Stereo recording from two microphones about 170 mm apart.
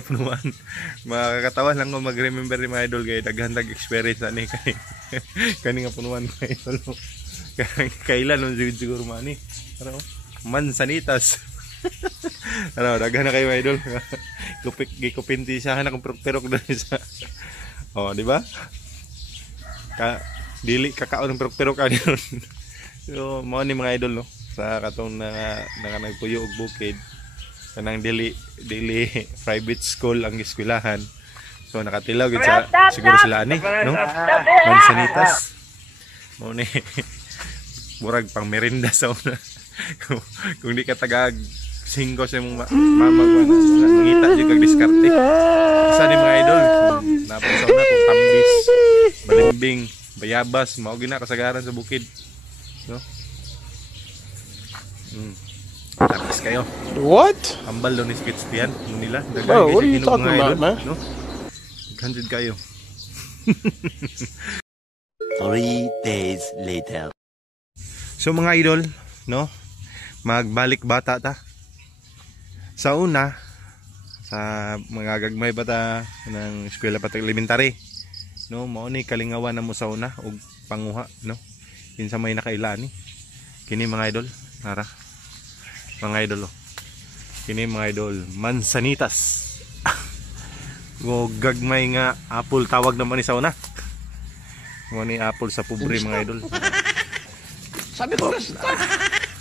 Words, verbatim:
punuan. Makakatawa lang ko mag-remember ni mga idol kay daghantag experience ani kay kani nga punuan kay idol. Kailan nun siguro mani. Pero mansanitas. Ano, daghan na kayo mga idol. Kupik gikupinti siya na kung perok na sa. Oh, di ba? Ka dili kakaon ng perok-perok ani nun. So, mao ni mga idol no sa katong nga nga nagpuyo og bukid. Kanang dili dili private school ang eskwelahan. So nakatilaw gid sa siguro sila ani, no? Mansanitas. Mo ni murag pang merienda sa una. kung, kung di ka tagag singko sa imong mama ko na ngita jud kag diskarte. Sa ni mga idol, napasaw na tong tambis, balimbing, bayabas, mao gina kasagaran sa bukid. No? Hmm. Tapos kayo. What? Ambal daw ni skits diyan nila. Bro, what are you talking about, man? No? Ganjud kayo. Three days later. So mga idol, no? Magbalik bata ta. Sa una, sa mga gagmay bata ng eskwela patag elementary, no? Mao ni kalingawan na mo sa una og panguha, no? Kinsa may nakaila ni. Kini mga idol, nara. Mga idol oh. Kini mga idol, mansanitas. Go gagmay nga apple tawag naman ni sa una. Mo ni apple sa pobre mga idol. Sabi ko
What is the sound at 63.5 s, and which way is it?
Music, 5° right (ahead or behind).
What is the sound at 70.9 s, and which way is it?
Speech, 20° left (ahead or behind).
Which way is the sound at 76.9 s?
10° left (ahead or behind).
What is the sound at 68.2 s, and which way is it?
Speech, 15° left (ahead or behind).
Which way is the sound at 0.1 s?
Centre (ahead or behind).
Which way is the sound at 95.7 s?
Centre (ahead or behind).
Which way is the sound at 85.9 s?
10° left (ahead or behind).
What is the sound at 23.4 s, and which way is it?
Speech, 5° left (ahead or behind).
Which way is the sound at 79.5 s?
15° left (ahead or behind).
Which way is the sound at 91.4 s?
10° left (ahead or behind).